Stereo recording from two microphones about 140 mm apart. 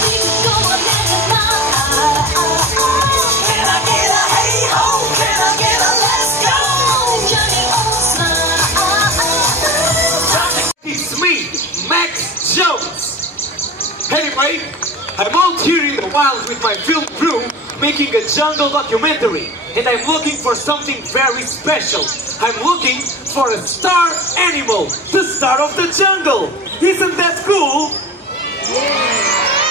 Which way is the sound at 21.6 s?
15° left (ahead or behind).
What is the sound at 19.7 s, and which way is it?
Speech, 15° left (ahead or behind).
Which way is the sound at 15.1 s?
15° left (ahead or behind).